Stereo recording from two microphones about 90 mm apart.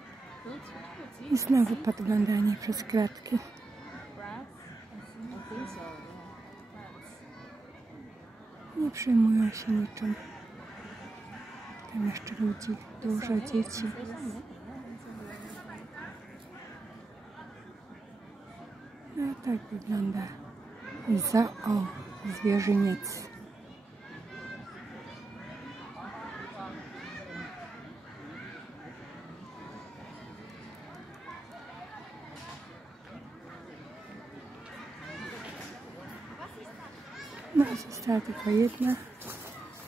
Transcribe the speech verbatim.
I znowu podglądanie przez kratki. Nie przejmują się niczym. Tam jeszcze ludzi, dużo dzieci. No tak wygląda zoo Zwierzyniec. No, została tylko jedna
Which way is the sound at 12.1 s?
35° right (ahead or behind).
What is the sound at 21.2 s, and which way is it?
A woman's voice, 35° right (ahead or behind).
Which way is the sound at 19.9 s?
35° right (ahead or behind).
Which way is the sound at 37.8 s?
35° right (ahead or behind).